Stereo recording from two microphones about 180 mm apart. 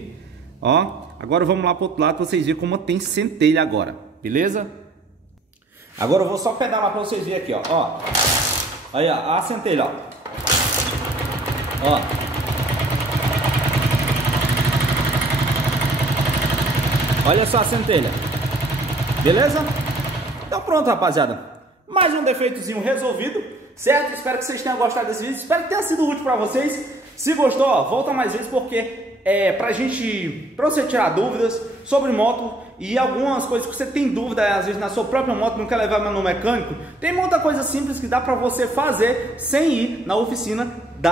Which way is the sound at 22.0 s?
35° right (ahead or behind).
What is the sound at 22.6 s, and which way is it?
A man's voice, 10° right (ahead or behind).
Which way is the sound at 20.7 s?
15° right (ahead or behind).